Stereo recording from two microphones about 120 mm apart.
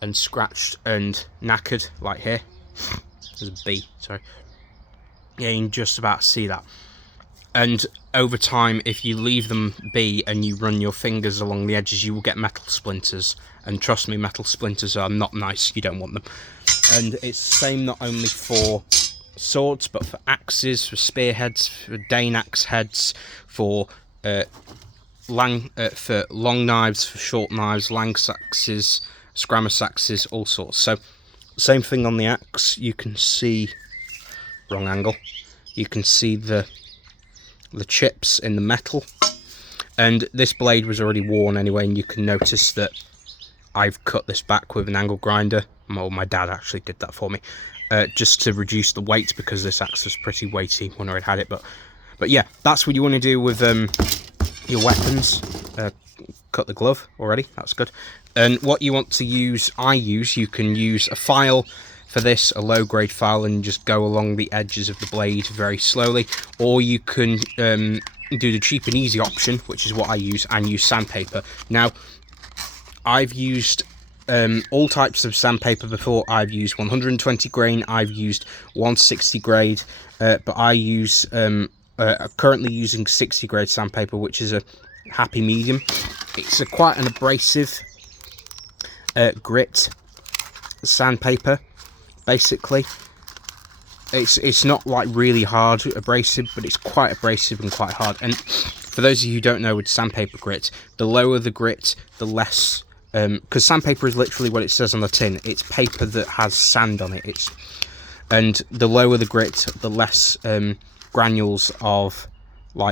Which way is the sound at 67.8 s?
5° left (ahead or behind).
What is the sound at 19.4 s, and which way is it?
Speech, 10° left (ahead or behind).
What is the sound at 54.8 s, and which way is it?
Speech, 35° left (ahead or behind).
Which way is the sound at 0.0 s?
35° left (ahead or behind).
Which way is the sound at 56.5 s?
25° left (ahead or behind).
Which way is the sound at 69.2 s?
25° left (ahead or behind).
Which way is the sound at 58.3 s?
5° left (ahead or behind).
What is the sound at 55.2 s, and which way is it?
Speech, 20° left (ahead or behind).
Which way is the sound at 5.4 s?
20° left (ahead or behind).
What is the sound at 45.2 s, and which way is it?
Speech, 15° left (ahead or behind).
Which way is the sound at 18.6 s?
Centre (ahead or behind).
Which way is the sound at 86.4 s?
30° left (ahead or behind).